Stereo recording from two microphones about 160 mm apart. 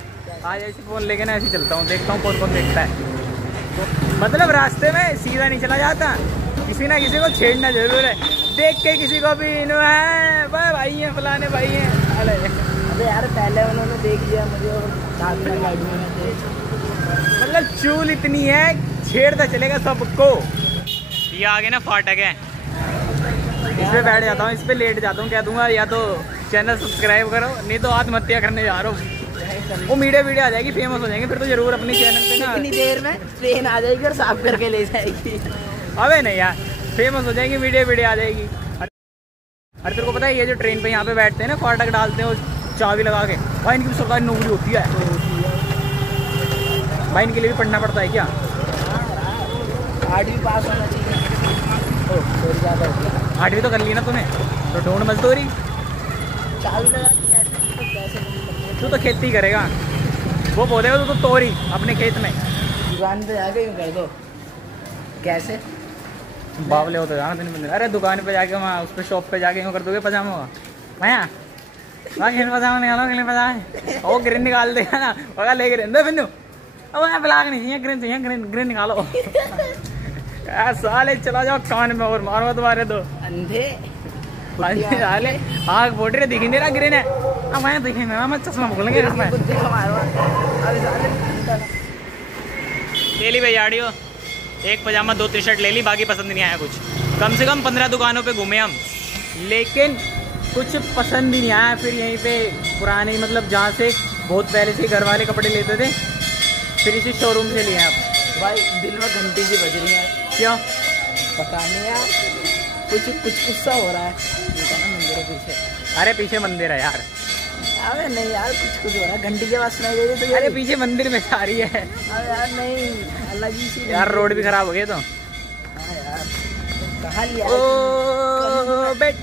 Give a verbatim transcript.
आज ऐसी फ़ोन लेके ना ऐसे चलता हूँ, देखता हूँ कौन कौन देखता है। तो मतलब रास्ते में सीधा नहीं चला जाता, किसी ना किसी को छेड़ना जरूर है। देख के किसी को भी नो है भाई हैं फलाने भाई हैं। अरे यार पहले उन्होंने देख लिया मुझे और साथ में गाड़ी में मतलब चूल इतनी है, छेड़ता चलेगा सबको। ये आगे ना फाटक है, इस पे बैठ जाता हूँ, इस पे लेट जाता हूँ, कह दूंगा या तो चैनल सब्सक्राइब करो, नहीं तो आत्महत्या करने जा रहा हूँ। वो मीडिया वीडियो आ जाएगी, फेमस हो जाएंगे, फिर तो जरूर अपनी चैनल पे ना इतनी देर में ट्रेन आ जाएगी और साफ करके ले जाएगी। अबे नहीं यार, फेमस हो जाएंगी, मीडिया वीडियो आ जाएगी। अरे तेरे को पता है ये जो ट्रेन पे यहाँ पे बैठते हैं ना, फाटक डालते हैं वो चाबी लगा के, भाई इनकी भी सरकारी नौकरी होती है भाई, इनके लिए भी पढ़ना पड़ता है क्या? आठवीं पास होना चाहिए। आठवीं तो कर ली ना तूने, तो ढूंढ मजदूरी। चाबी लगा तू तो खेती करेगा, वो बोलेगा तू तो तोरी अपने खेत में। दुकान पे जाके यूँ कर दो। कैसे बावले होते जाना दिन में। अरे दुकान पे जाके वहाँ उस पर शॉप पे जाके यूँ कर दोगे पजामा का भैया, वहाँ खेल पजामा निकालो, खेल पजामे वो ग्रीन निकाल देगा ना, वहाँ ले ग्रीन दो फिर अब यहाँ ब्लैक नहीं चाहिए, ग्रीन चाहिए, ग्रीन ग्रीन निकालो। साले चला जाओ कान में और मारो तुम्हारे दो अंधे साले, आग फोड़ रहे दिख नहीं रहा ग्रीन है। अब मैं देखेंगे मैं चश्मा बोलेंगे ले ली भाई आड़ियो, एक पजामा दो टी शर्ट ले ली, बाकी पसंद नहीं आया कुछ। कम से कम पंद्रह दुकानों पे घूमे हम, लेकिन कुछ पसंद ही नहीं आया। फिर यहीं पे पुराने मतलब जहाँ से बहुत पहले से घर वाले कपड़े लेते थे, फिर इसी शोरूम से लिए आप। भाई दिल में घंटी सी बज रही है, क्यों पता नहीं यार, कुछ कुछ गुस्सा हो रहा है। मंदिर है पीछे, अरे पीछे मंदिर है यार। अरे नहीं यार कुछ कुछ हो रहा है, घंटी के पास सुनाई दे रही तो। अरे पीछे मंदिर में आ रही है। अरे यार नहीं अलग ही सी यार, रोड भी खराब हो गया तो। हाँ यार कहाँ लिया ओ बेट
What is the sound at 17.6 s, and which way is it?
Speech, 15° left (ahead or behind).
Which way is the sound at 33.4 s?
40° left (ahead or behind).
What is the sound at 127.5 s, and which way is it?
Music, 10° left (ahead or behind).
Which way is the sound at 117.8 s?
30° left (ahead or behind).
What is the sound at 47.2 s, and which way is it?
Speech, 20° left (ahead or behind).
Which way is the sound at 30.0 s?
5° left (ahead or behind).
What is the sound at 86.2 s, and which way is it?
Speech, 10° left (ahead or behind).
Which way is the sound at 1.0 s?
15° left (ahead or behind).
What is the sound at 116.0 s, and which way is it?
Speech, 15° left (ahead or behind).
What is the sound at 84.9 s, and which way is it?
Speech, 10° left (ahead or behind).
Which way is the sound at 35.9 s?
10° left (ahead or behind).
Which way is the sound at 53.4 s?
15° left (ahead or behind).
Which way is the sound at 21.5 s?
5° left (ahead or behind).